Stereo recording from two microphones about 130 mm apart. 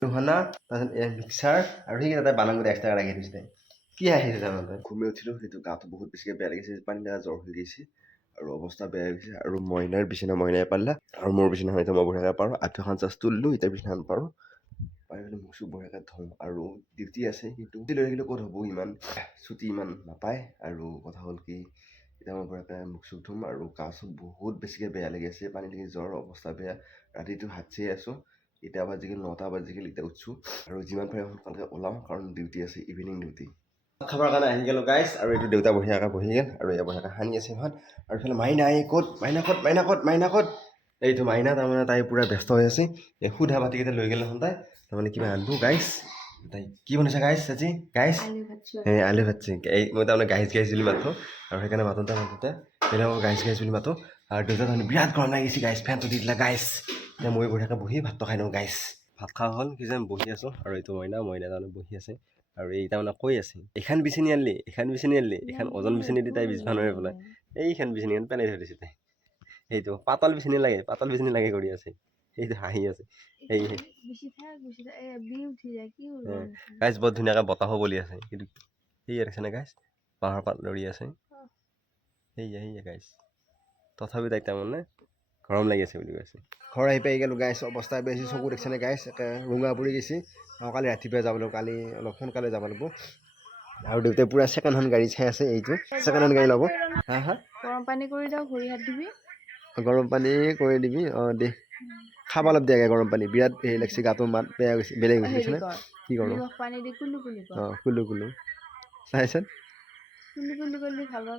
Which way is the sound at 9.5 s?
Centre (ahead or behind).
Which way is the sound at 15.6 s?
5° left (ahead or behind).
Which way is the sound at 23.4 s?
15° left (ahead or behind).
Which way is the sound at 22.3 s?
15° left (ahead or behind).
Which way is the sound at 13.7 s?
10° left (ahead or behind).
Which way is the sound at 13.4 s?
25° left (ahead or behind).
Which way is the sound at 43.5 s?
5° left (ahead or behind).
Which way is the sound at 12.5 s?
25° left (ahead or behind).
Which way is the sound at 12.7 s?
10° left (ahead or behind).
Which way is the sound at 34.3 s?
10° left (ahead or behind).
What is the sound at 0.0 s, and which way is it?
Speech, centre (ahead or behind).